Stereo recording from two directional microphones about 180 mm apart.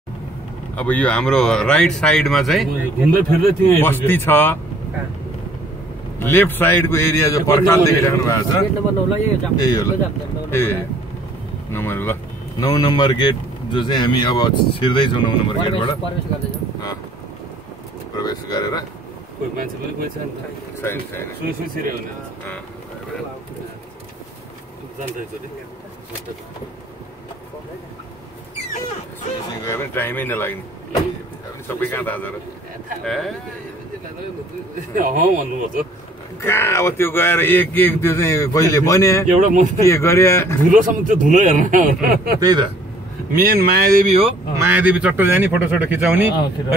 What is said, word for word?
अब यो हाम्रो राइट साइडमा चाहिँ बस्ती छ, लेफ्ट साइडको एरिया जो पर्खाल देखिराख्नु भएको छ त्यही हो ल। ए नम्बर ल नौ नम्बर गेट जो चाहिँ हामी अब छिर्दैछौँ नौ नम्बर गेटबाट प्रवेश गरेर छैन छैन गयो भने टाइमै नलाग्ने सबै कहाँ थाहा छ र भन्नुपर्छ कहाँ अब त्यो गएर एक एक त्यो चाहिँ कहिले बन्या एउटा के गरे धुलोसम्म त्यो धुलो हेर्न त्यही त मेन मायादेवी हो। मायादेवी चट्ट जाने फोटो सोटो खिचाउने।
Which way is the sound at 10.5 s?
15° left (ahead or behind).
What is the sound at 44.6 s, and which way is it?
Speech, 10° right (ahead or behind).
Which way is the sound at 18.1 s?
20° left (ahead or behind).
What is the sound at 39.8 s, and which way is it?
Speech, 15° left (ahead or behind).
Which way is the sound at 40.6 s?
45° right (ahead or behind).